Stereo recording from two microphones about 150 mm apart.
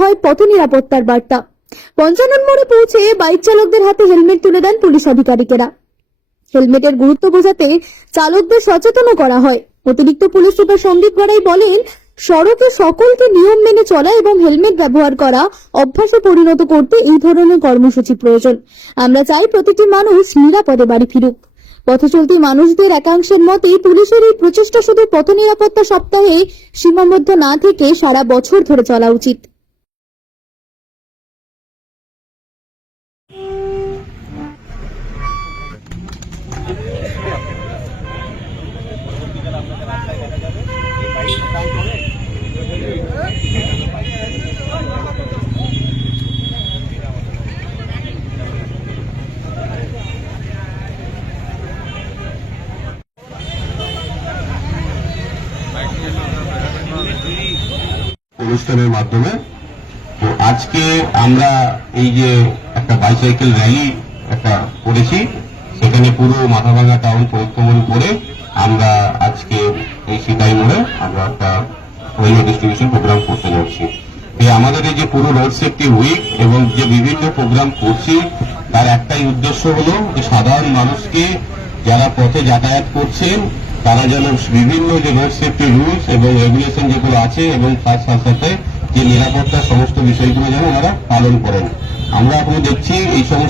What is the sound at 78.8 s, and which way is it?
A man's voice, 35° left (ahead or behind).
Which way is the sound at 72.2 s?
40° left (ahead or behind).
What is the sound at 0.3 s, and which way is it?
A woman's voice, 5° right (ahead or behind).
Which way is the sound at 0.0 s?
20° right (ahead or behind).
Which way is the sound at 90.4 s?
45° left (ahead or behind).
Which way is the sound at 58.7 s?
35° left (ahead or behind).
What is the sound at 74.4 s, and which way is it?
Speech, 40° left (ahead or behind).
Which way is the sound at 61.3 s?
40° left (ahead or behind).